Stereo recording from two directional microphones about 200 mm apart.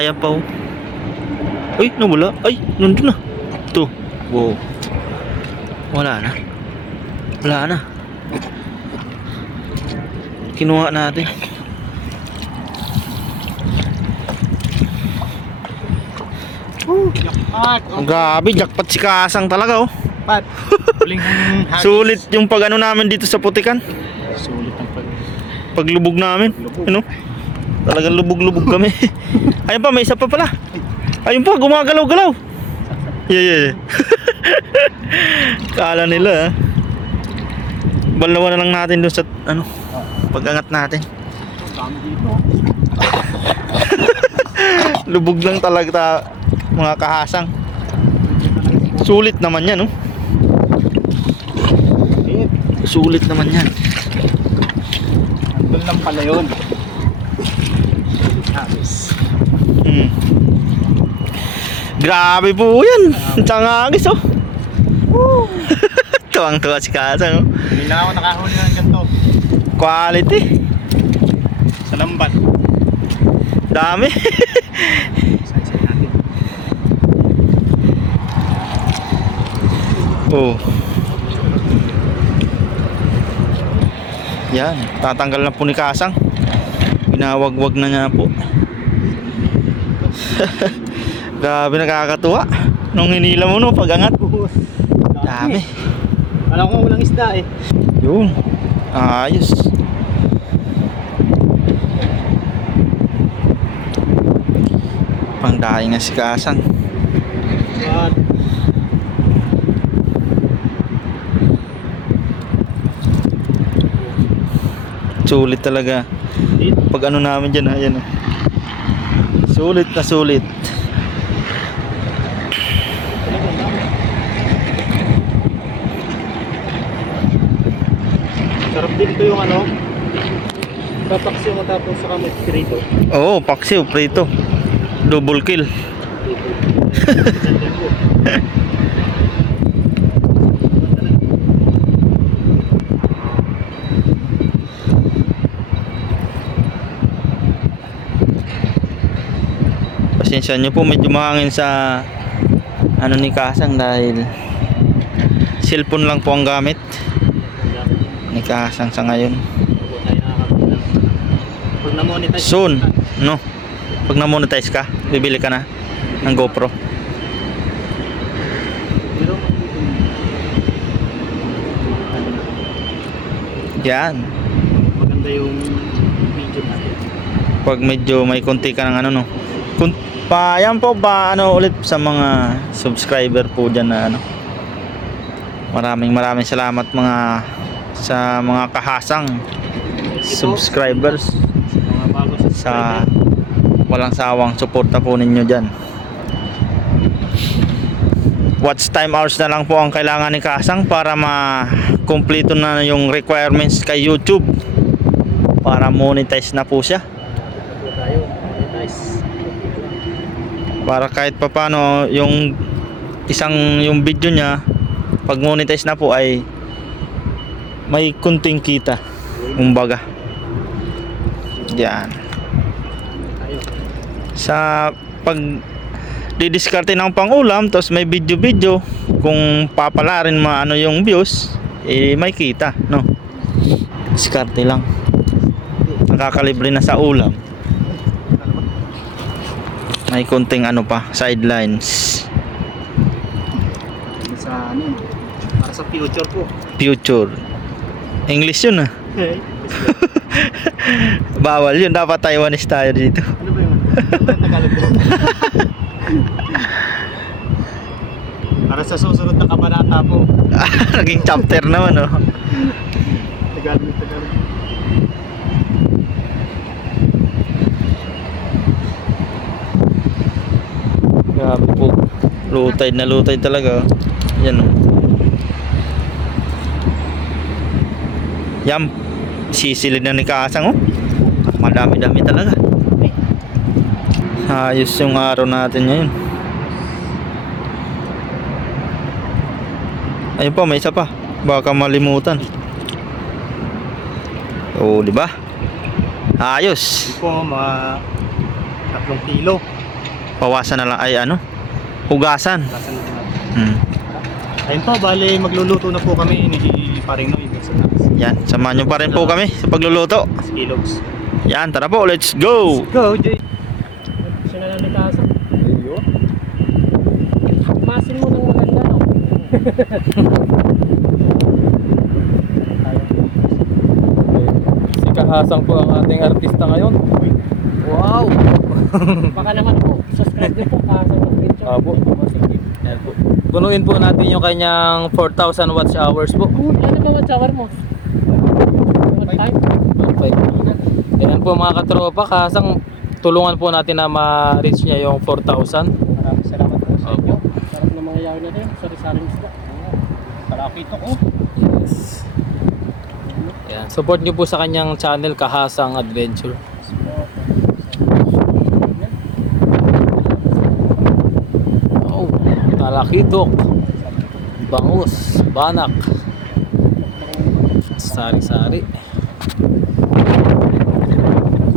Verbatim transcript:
Ayan pa oh. Ay, nawala. Ay, nandun na. Ito. Wow. Wala na. Wala na. Kinuha natin. Oh, jackpot. Ang gabi, jackpot si Kasang talaga oh. Pat. Sulit yung pag ano namin dito sa Putikan. Sulit ang pag paglubog namin. Lubog. Ano? Talagang lubog-lubog kami. Ayun pa, may isa pa pala. Ayun pa, gumagalaw-galaw. Yeah, yeah, yeah. Kala nila, ha? Balawan na lang natin doon sa, ano, pag-angat natin. Lubog lang talaga, mga kahasang. Sulit naman yan, no? Sulit naman yan. Andun lang pala yun. Hmm. Grabe po yan. Tsangagis oh. Tuwang-tuwa si Kasang oh. Hindi na ako nakahuli ng ganito. Quality. Sa lambat. Dami. Say-say natin. Oh. Yan. Tatanggal na po ni Kasang. Pinawag-wag na niya po. Grabe, nakakatuwa. Nung hinila mo no, pag-angat. Dami. Alam ko walang isda eh. Yun. Ayos. Pangdaing na si Kasang. What? Sulit talaga. Pag ano namin dyan ha, yan oh. Sulit na sulit. Sarap din ito yung ano, papaksiw mo tapos sa kamay prito. Oo, paksiw, prito. Double kill. Pasensya nyo po, medyo mahangin sa ano ni Kasang dahil cellphone lang po ang gamit ni Kasang sa ngayon. Soon, no? Pag na-monetize ka, bibili ka na ng GoPro. Yan. Maganda yung video natin. Pag medyo may konti ka ng ano no. Kung pa yan po ba ano ulit sa mga subscriber po diyan na ano. Maraming maraming salamat mga sa mga kahasang subscribers, sa walang sawang suporta po ninyo dyan. Watch time hours na lang po ang kailangan ni Kasang para ma-complete na yung requirements kay YouTube para monetize na po siya, para kahit papano yung isang yung video niya pag monetize na po ay may kunting kita, kumbaga. Yan. Sa pag didiskarte ng pangulam, tapos may video-video, kung papalarin maano yung views, eh may kita, no? Diskarte lang. Nakakalibre na sa ulam. May kunting ano pa, sidelines. Sa ano, para sa future po. Future. English yun ah. Bawal yun, dapat Taiwanese tayo dito. Ano ba yun? Tagalog po. Para sa susunod na kabanata po. Naging chapter naman, oh. Tagalog, Tagalog. Grabe po. Low tide na low tide talaga. Yan, oh. Yan. Sisilid na ni Kasang, oh. Madami-dami talaga. Ayos yung araw natin ngayon. Ayun pa, may isa pa. Baka malimutan. Oh, di ba? Ayos. Ito po, mga tatlong kilo. Pawasan na lang ay ano? Hugasan. Hugasan na lang. Hmm. Ayun po, bali magluluto na po kami ni Paring Noy. Yan, samahan nyo pa rin po kami sa pagluluto. Skilogs. Yan, tara po, let's go. Let's go, Jay. Siya na lang nagkasa. Ayun. Masin mo ng maganda, no? Si Kahasang po ang ating artista ngayon. Wow. Baka naman po, subscribe niyo po Kahasang ng picture. Ah po. Yan po. Punuin po natin yung kanyang four thousand watch hours po. Uy, ano ba watch hour mo? one five? one five. Ayan po mga katropa, Kahasang tulungan po natin na ma-reach niya yung four thousand. Maraming salamat po sa inyo. Sarap na mga yaw natin, sari-saring isda. Kalapit ako. Yes. Ayan, support nyo po sa kanyang channel, Kahasang Adventure. Oh, talakitok, bangus, banak, sari-sari.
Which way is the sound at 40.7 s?
15° left (ahead or behind).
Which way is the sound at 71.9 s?
45° left (ahead or behind).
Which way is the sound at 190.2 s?
20° left (ahead or behind).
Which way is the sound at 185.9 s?
Centre (ahead or behind).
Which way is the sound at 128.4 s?
55° left (ahead or behind).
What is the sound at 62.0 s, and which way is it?
Speech, centre (ahead or behind).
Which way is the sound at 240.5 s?
Centre (ahead or behind).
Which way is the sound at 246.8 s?
Centre (ahead or behind).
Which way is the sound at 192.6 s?
5° left (ahead or behind).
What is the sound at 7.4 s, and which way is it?
Speech, 10° left (ahead or behind).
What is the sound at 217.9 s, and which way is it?
Speech, 25° left (ahead or behind).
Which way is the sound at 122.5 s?
Centre (ahead or behind).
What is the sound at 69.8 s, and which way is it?
Speech, 10° left (ahead or behind).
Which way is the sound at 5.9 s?
5° right (ahead or behind).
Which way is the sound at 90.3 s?
5° left (ahead or behind).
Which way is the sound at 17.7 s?
25° left (ahead or behind).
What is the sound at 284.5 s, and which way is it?
Speech, 5° left (ahead or behind).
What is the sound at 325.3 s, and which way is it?
Speech, 10° left (ahead or behind).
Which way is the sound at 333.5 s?
15° left (ahead or behind).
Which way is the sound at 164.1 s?
5° left (ahead or behind).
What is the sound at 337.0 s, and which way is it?
Speech, 45° right (ahead or behind).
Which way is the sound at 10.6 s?
10° left (ahead or behind).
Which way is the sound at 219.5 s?
10° left (ahead or behind).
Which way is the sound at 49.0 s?
20° left (ahead or behind).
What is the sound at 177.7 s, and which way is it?
Speech, 5° left (ahead or behind).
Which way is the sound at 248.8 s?
15° left (ahead or behind).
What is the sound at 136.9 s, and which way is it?
Speech, centre (ahead or behind).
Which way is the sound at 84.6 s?
Centre (ahead or behind).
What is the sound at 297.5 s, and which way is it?
Speech, 10° left (ahead or behind).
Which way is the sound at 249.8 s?
5° left (ahead or behind).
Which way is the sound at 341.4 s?
20° left (ahead or behind).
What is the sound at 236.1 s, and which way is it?
Speech, 15° left (ahead or behind).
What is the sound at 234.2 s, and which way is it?
Speech, 20° left (ahead or behind).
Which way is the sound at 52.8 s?
25° left (ahead or behind).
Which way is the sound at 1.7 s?
5° left (ahead or behind).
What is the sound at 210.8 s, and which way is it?
Speech, centre (ahead or behind).